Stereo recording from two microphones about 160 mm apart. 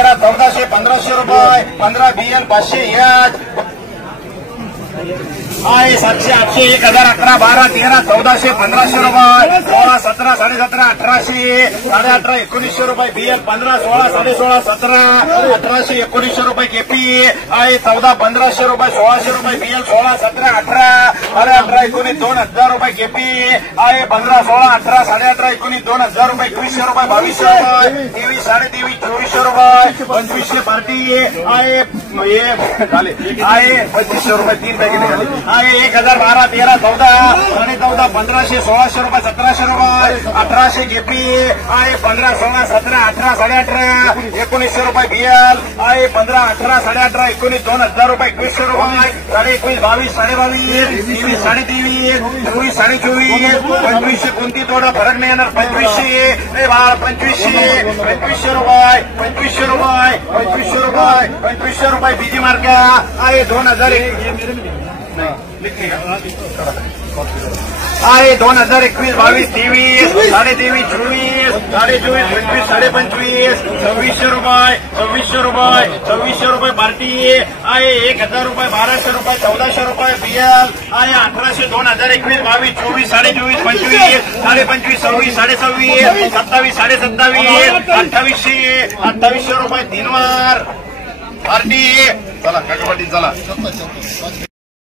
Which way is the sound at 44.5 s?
20° left (ahead or behind).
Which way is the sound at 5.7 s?
40° left (ahead or behind).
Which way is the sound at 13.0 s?
35° left (ahead or behind).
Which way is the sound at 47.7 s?
20° left (ahead or behind).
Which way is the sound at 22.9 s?
25° left (ahead or behind).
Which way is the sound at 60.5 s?
25° right (ahead or behind).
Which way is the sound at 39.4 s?
20° left (ahead or behind).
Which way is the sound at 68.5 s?
20° left (ahead or behind).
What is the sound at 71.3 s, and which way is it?
Vehicle, 15° left (ahead or behind).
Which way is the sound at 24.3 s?
20° left (ahead or behind).